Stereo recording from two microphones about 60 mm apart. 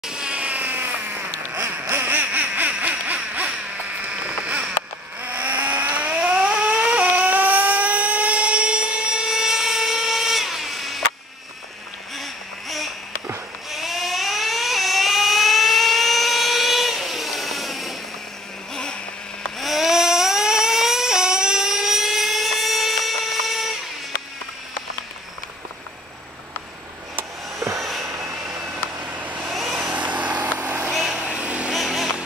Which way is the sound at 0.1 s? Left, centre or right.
Centre.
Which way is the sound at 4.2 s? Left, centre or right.
Centre.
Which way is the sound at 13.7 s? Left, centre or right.
Centre.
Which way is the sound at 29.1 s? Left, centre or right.
Right.